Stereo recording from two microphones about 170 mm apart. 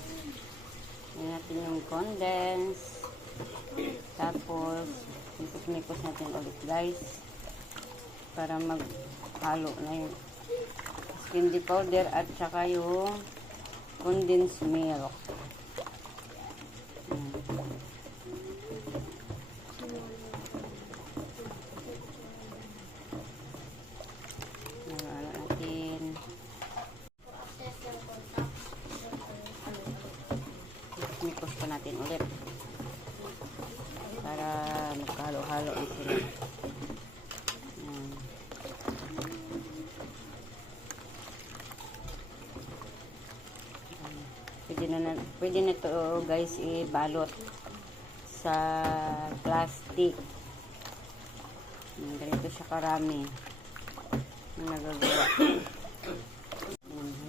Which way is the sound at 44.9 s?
5° left (ahead or behind).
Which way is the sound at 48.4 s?
10° left (ahead or behind).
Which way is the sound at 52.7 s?
5° left (ahead or behind).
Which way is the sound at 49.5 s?
5° left (ahead or behind).